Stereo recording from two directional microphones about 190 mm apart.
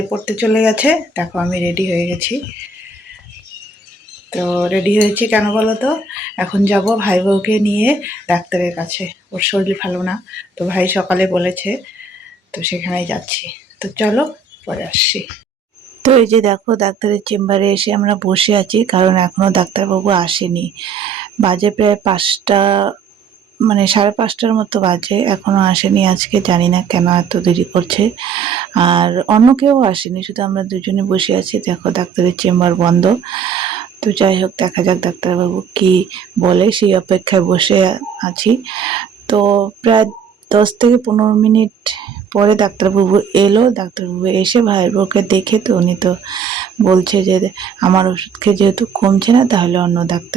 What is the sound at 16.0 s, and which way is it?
Speech, 35° right (ahead or behind).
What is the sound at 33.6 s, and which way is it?
Speech, 25° right (ahead or behind).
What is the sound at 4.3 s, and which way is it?
Speech, 5° right (ahead or behind).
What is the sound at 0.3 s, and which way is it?
Speech, 5° right (ahead or behind).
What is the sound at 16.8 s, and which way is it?
Speech, 30° right (ahead or behind).